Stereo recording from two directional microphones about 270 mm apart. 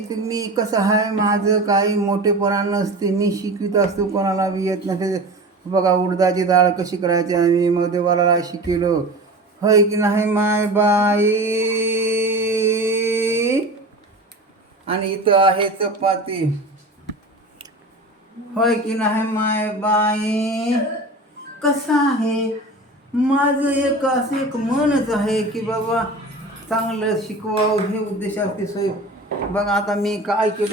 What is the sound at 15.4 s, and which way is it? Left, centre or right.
Speech, centre.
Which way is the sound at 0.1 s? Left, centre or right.
Centre.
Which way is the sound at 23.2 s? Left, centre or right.
Centre.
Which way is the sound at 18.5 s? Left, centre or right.
Centre.